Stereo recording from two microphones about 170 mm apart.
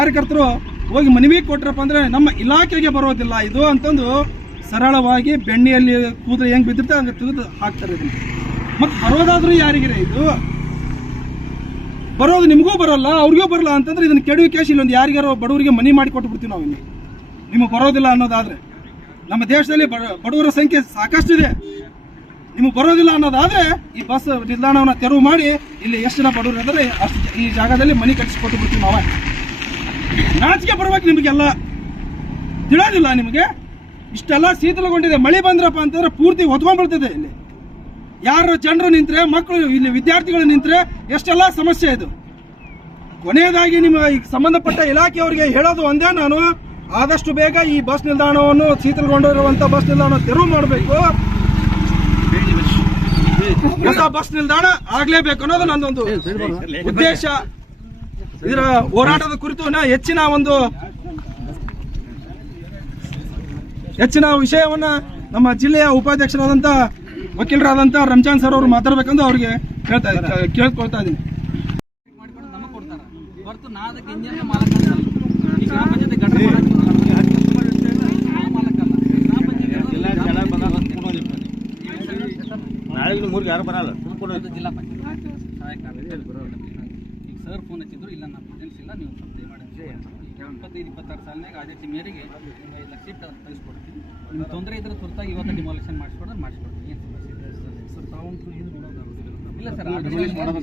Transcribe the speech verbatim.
ಕಾರ್ಯಕರ್ತರು ಹೋಗಿ ಮನವಿ ಕೊಟ್ರಪ್ಪ ಅಂದ್ರೆ ನಮ್ಮ ಇಲಾಖೆಗೆ ಬರೋದಿಲ್ಲ ಇದು ಅಂತಂದು ಸರಳವಾಗಿ ಬೆಣ್ಣೆಯಲ್ಲಿ ಕೂದಲು ಹೆಂಗ್ ಬಿದ್ದಿರ್ತಾರೆ ಹಂಗೆ ತೆಗೆದು ಹಾಕ್ತಾರೆ. ಮತ್ತೆ ಬರೋದಾದ್ರೂ ಯಾರಿಗಿದೆ ಇದು? ಬರೋದು ನಿಮಗೂ ಬರೋಲ್ಲ ಅವ್ರಿಗೂ ಬರಲ್ಲ ಅಂತಂದ್ರೆ ಇದನ್ನ ಕೆಡುವ ಕೇಸ್ ಇಲ್ಲೊಂದು ಯಾರಿಗಾರೋ ಬಡವರಿಗೆ ಮನಿ ಮಾಡಿ ಕೊಟ್ಟು ಬಿಡ್ತೀವಿ ನಾವು. ಇಲ್ಲಿ ನಿಮಗೆ ಬರೋದಿಲ್ಲ ಅನ್ನೋದಾದ್ರೆ ನಮ್ಮ ದೇಶದಲ್ಲಿ ಬಡವರ ಸಂಖ್ಯೆ ಸಾಕಷ್ಟು ಇದೆ. ನಿಮಗೆ ಬರೋದಿಲ್ಲ ಅನ್ನೋದಾದ್ರೆ ಈ ಬಸ್ ನಿಲ್ದಾಣವನ್ನ ತೆರವು ಮಾಡಿ ಇಲ್ಲಿ ಎಷ್ಟು ಜನ ಬಡವರು ಇದ್ದಾರೆ ಅಷ್ಟು ಈ ಜಾಗದಲ್ಲಿ ಮನಿ ಕಟ್ಟಿಸ್ಕೊಟ್ಟು ಬಿಡ್ತೀವಿ ನಾವು. ನಾಚಿಕೆ ಬರಬೇಕು ನಿಮಗೆಲ್ಲ, ತಿಳಿಯೋದಿಲ್ಲ ನಿಮಗೆ. ಇಷ್ಟೆಲ್ಲ ಶೀತಲಗೊಂಡಿದೆ, ಮಳೆ ಬಂದ್ರಪ್ಪ ಅಂತಂದ್ರೆ ಪೂರ್ತಿ ಹೊತ್ಕೊಂಡ್ಬಿಡ್ತದೆ. ಇಲ್ಲಿ ಯಾರು ಜನರು ನಿಂತ್ರೆ, ಮಕ್ಕಳು ಇಲ್ಲಿ ವಿದ್ಯಾರ್ಥಿಗಳು ನಿಂತ್ರೆ ಎಷ್ಟೆಲ್ಲ ಸಮಸ್ಯೆ ಇದು. ಕೊನೆಯದಾಗಿ ನಿಮ್ಮ ಸಂಬಂಧಪಟ್ಟ ಇಲಾಖೆಯವರಿಗೆ ಹೇಳೋದು ಒಂದೇ, ನಾನು ಆದಷ್ಟು ಬೇಗ ಈ ಬಸ್ ನಿಲ್ದಾಣವನ್ನು ಶೀತಲಗೊಂಡಿರುವಂತ ಬಸ್ ನಿಲ್ದಾಣ ತೆರವು ಮಾಡಬೇಕು, ಹೊಸ ಬಸ್ ನಿಲ್ದಾಣ ಆಗ್ಲೇಬೇಕು ಅನ್ನೋದು ನನ್ನೊಂದು ಉದ್ದೇಶ. ಇದರ ಹೋರಾಟದ ಕುರಿತು ಹೆಚ್ಚಿನ ಒಂದು ಹೆಚ್ಚಿನ ವಿಷಯವನ್ನ ನಮ್ಮ ಜಿಲ್ಲೆಯ ಉಪಾಧ್ಯಕ್ಷರಾದಂತ ವಕೀಲರಾದಂತ ರಂಜಾನ್ ಸರ್ ಅವರು ಮಾತಾಡ್ಬೇಕಂದ್ರೆ ಅವ್ರಿಗೆ ಕೇಳ್ತಾ ಕೇಳ್ಕೊಳ್ತಾ ಇದ್ದೀನಿ. ನಾಳೆ ಮೂರ್ಗೆ ಯಾರು ಬರಲ್ಲ, ಜಿಲ್ಲಾ ಪಂಚಾಯತ್ ಸಹಾಯಕ ಈಗ ಸರ್ ಫೋನ್ ಹಚ್ಚಿದ್ರು, ಇಲ್ಲ ನಮ್ಮ ಏಜೆನ್ಸಿ ಇಲ್ಲ, ನೀವು ಸ್ವಲ್ಪ ದಯಮಾಡಿ ಇಪ್ಪತ್ತೈದು ಇಪ್ಪತ್ತಾರು ಸಾಲಿನಾಗ ಆದೇಶ ಮೇರೆಗೆ ಐದು ಲಕ್ಷ ಸೀಟ್ ತೆಗೆಸ್ಕೊಡ್ತೀವಿ. ನಿಮ್ಮ ತೊಂದರೆ ಇದ್ರೆ ತುರ್ತಾಗಿ ಇವತ್ತು ಡಿಮಾಲಿಷನ್ ಮಾಡಿಸ್ಕೊಡ್ರೆ ಮಾಡಿಸ್ಕೊಡ್ತೀವಿ. ಏನು ಸಮಸ್ಯೆ ಇದೆ ಸರ್? ತಾವು ಇದು ನೋಡೋದು ಇಲ್ಲ ಸರ್,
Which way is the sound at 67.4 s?
5° right (ahead or behind).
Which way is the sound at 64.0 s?
15° right (ahead or behind).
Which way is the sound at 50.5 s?
40° right (ahead or behind).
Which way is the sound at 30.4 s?
35° right (ahead or behind).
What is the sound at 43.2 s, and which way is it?
A man's voice, 35° right (ahead or behind).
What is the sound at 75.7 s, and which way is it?
Speech, 25° right (ahead or behind).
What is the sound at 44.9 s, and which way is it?
A man's voice, 40° right (ahead or behind).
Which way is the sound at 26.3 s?
45° right (ahead or behind).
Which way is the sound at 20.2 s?
40° right (ahead or behind).